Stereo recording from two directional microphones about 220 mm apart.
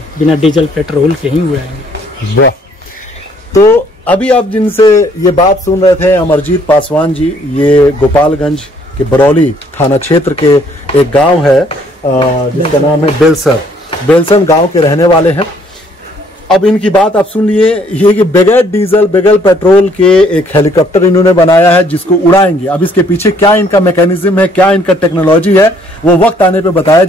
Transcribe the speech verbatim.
बिना diesel petrol के ही उड़ाएंगे। वाह। तो अभी आप जिनसे ये बात सुन रहे थे अमरजीत पासवान जी, ये गोपालगंज के बरौली थाना क्षेत्र के एक गांव है जिसका नाम है बेलसर, बेलसन गांव के रहने वाले हैं। अब इनकी बात आप सुन लिए, ये कि बगैर डीजल बगैर पेट्रोल के एक हेलीकॉप्टर इन्होंने बनाया है जिसको उड़ाएंगे। अब इसके पीछे क्या इनका मैकेनिज्म है, क्या इनका टेक्नोलॉजी है, वो वक्त आने पे बताया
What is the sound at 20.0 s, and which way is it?
A man's voice, 5° left (ahead or behind).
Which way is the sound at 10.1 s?
25° left (ahead or behind).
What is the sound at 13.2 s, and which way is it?
Speech, centre (ahead or behind).